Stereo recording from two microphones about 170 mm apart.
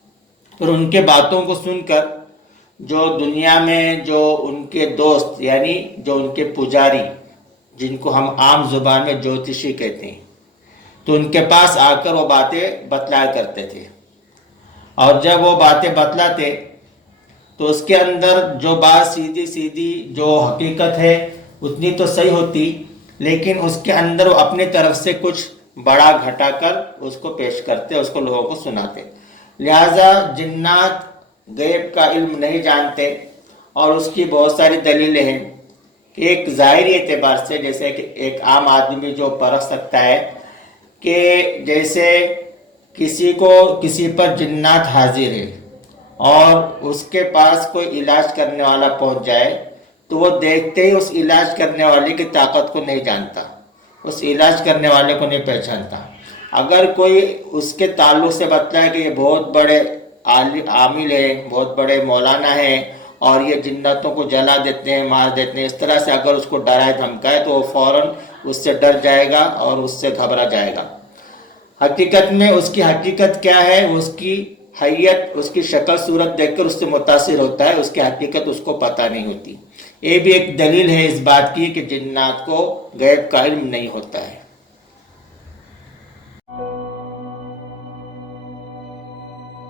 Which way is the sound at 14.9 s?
50° left (ahead or behind).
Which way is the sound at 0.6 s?
45° left (ahead or behind).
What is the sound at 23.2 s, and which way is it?
Speech, 50° left (ahead or behind).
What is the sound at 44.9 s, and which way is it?
A man's voice, 50° left (ahead or behind).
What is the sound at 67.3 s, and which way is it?
Speech, 50° left (ahead or behind).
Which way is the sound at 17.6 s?
45° left (ahead or behind).